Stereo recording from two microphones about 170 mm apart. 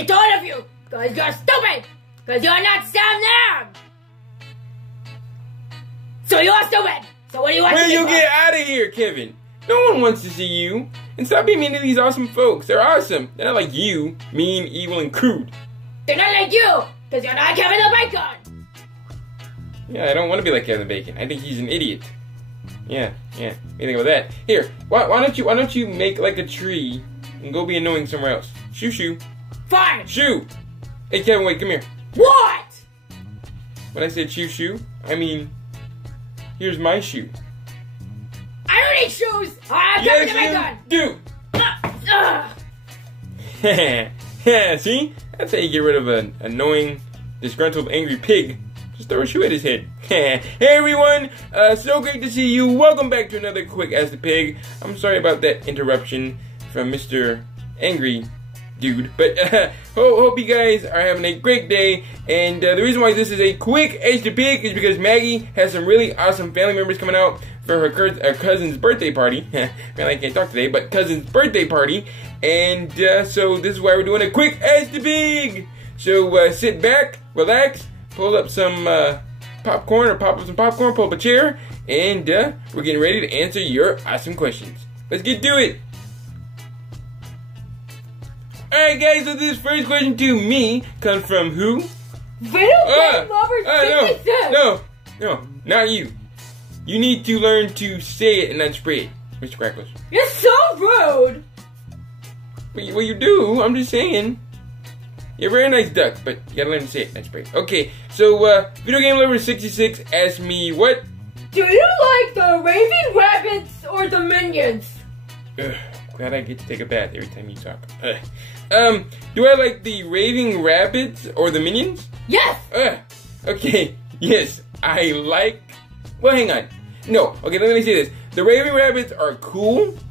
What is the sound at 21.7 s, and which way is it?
Speech, 45° right (ahead or behind).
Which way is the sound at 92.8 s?
45° right (ahead or behind).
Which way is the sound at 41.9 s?
50° left (ahead or behind).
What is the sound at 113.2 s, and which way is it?
A woman's voice, 35° left (ahead or behind).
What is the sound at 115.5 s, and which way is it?
A man's voice, 45° right (ahead or behind).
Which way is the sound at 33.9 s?
40° right (ahead or behind).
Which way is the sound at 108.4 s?
40° right (ahead or behind).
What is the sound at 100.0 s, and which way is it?
Speech, 40° left (ahead or behind).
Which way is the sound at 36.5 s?
45° right (ahead or behind).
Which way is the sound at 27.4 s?
40° right (ahead or behind).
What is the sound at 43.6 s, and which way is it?
Speech, 40° right (ahead or behind).